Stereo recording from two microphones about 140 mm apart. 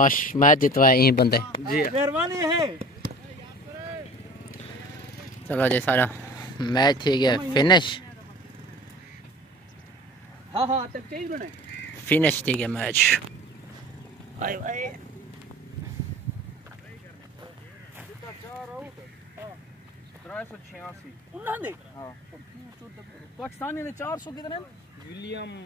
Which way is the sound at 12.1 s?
10° left (ahead or behind).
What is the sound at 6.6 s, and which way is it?
Speech, 30° left (ahead or behind).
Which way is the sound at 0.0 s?
75° left (ahead or behind).